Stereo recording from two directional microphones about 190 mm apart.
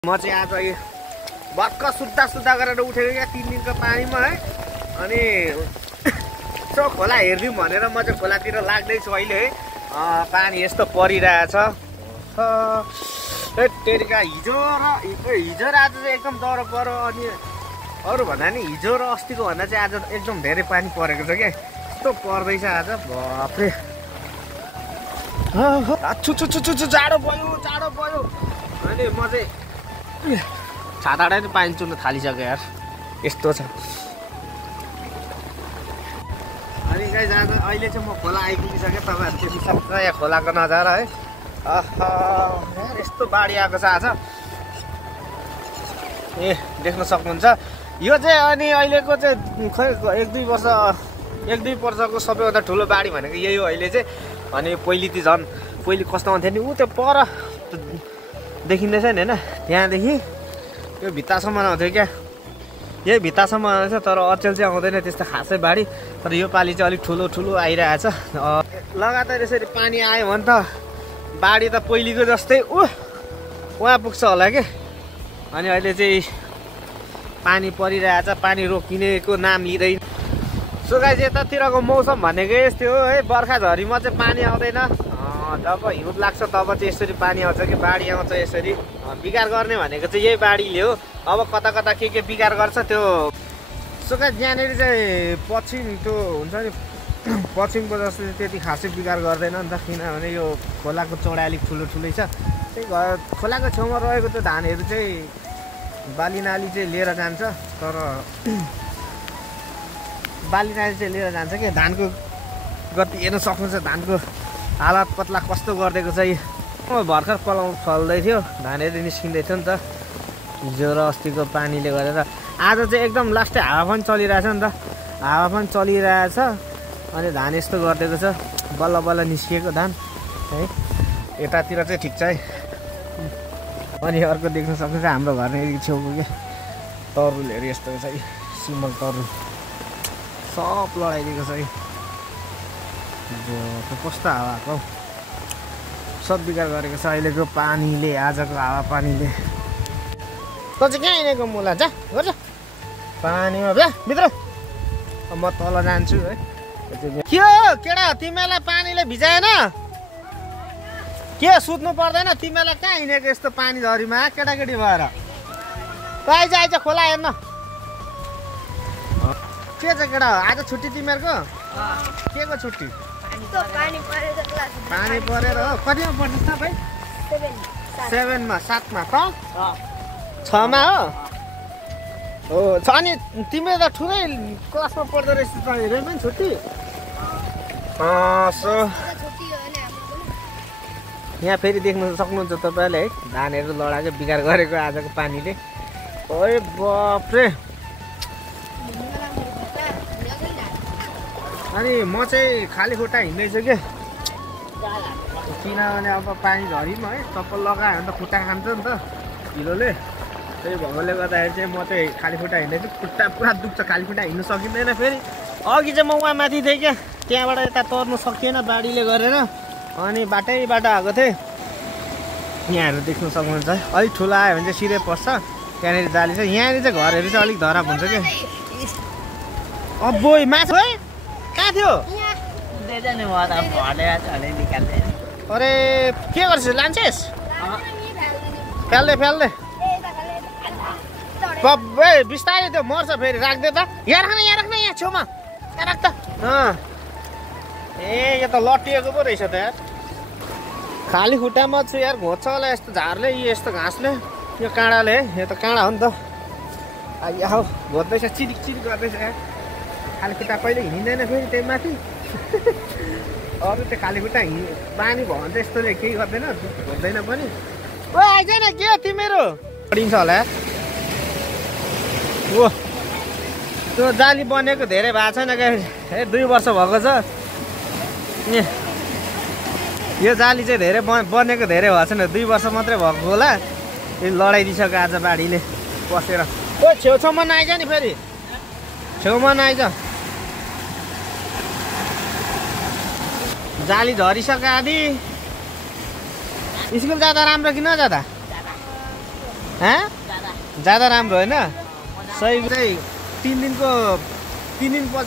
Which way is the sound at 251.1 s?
25° right (ahead or behind).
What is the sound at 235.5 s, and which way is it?
Speech, centre (ahead or behind).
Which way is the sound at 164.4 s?
10° left (ahead or behind).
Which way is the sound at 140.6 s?
5° right (ahead or behind).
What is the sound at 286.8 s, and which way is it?
Speech, 25° right (ahead or behind).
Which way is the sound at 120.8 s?
5° right (ahead or behind).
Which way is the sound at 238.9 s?
Centre (ahead or behind).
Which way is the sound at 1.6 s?
Centre (ahead or behind).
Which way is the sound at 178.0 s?
5° right (ahead or behind).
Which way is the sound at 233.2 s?
5° right (ahead or behind).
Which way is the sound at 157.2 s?
5° right (ahead or behind).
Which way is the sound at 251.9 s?
5° right (ahead or behind).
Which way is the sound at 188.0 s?
5° right (ahead or behind).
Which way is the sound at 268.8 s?
5° right (ahead or behind).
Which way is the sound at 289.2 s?
10° right (ahead or behind).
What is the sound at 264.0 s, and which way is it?
Speech, 10° left (ahead or behind).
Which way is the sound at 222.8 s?
Centre (ahead or behind).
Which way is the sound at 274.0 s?
5° right (ahead or behind).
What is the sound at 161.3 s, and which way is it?
Speech, 5° left (ahead or behind).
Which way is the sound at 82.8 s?
15° right (ahead or behind).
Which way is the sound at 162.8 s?
15° left (ahead or behind).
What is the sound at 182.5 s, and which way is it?
Speech, 20° right (ahead or behind).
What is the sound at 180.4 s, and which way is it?
Speech, 5° left (ahead or behind).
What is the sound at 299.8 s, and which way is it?
Speech, centre (ahead or behind).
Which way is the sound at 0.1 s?
15° left (ahead or behind).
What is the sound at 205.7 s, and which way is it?
Speech, 20° left (ahead or behind).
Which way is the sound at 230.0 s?
5° left (ahead or behind).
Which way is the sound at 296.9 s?
10° right (ahead or behind).